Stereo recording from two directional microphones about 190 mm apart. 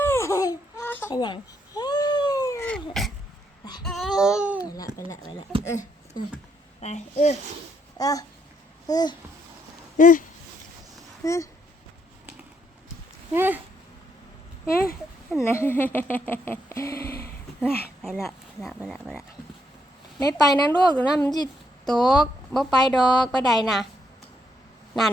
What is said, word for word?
เป็นยังไปละไปละไปละเออไปเออเออเออเออเออเออเออนะไปละไปละไปละไปละไม่ไปนะลูกนะมันจิตตกบ่ไปดอกไปใดนะ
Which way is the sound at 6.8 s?
40° left (ahead or behind).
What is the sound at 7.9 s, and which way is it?
A child's voice, 20° left (ahead or behind).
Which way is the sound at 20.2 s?
20° left (ahead or behind).